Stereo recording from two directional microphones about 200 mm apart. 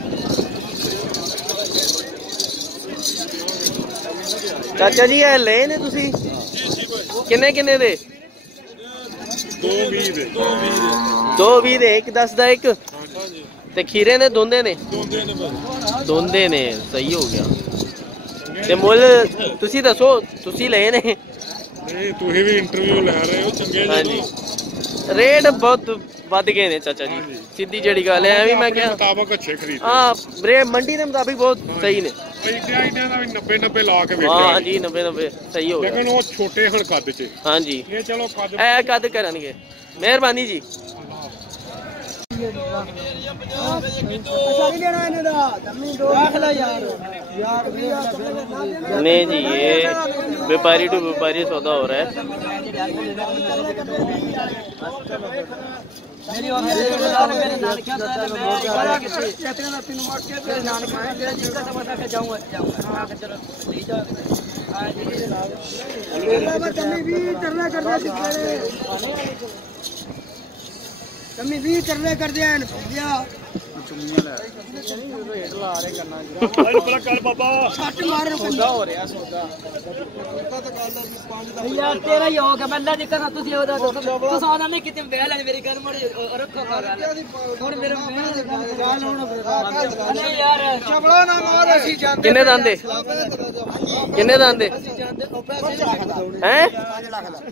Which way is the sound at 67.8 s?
10° right (ahead or behind).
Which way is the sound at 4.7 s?
15° right (ahead or behind).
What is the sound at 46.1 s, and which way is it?
A man's voice, 35° right (ahead or behind).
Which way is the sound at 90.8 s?
55° right (ahead or behind).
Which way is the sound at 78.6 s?
20° right (ahead or behind).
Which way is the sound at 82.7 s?
5° right (ahead or behind).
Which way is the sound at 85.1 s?
50° right (ahead or behind).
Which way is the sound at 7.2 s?
5° right (ahead or behind).